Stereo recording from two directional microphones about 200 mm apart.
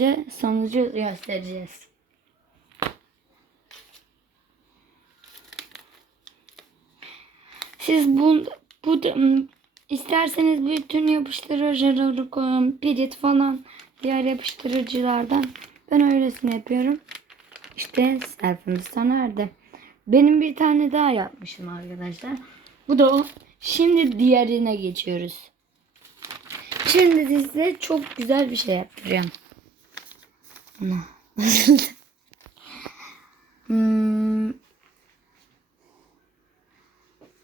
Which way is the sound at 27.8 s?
5° right (ahead or behind).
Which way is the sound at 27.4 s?
15° right (ahead or behind).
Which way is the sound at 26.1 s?
15° right (ahead or behind).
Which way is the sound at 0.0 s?
50° right (ahead or behind).